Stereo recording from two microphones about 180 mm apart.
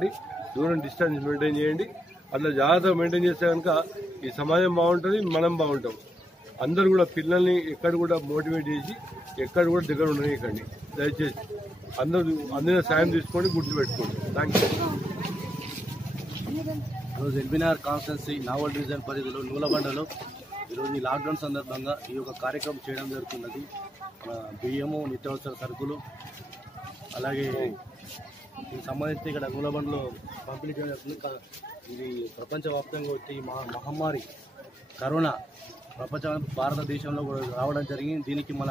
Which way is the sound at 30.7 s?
60° left (ahead or behind).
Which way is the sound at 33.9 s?
20° left (ahead or behind).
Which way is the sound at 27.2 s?
Centre (ahead or behind).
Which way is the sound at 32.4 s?
60° left (ahead or behind).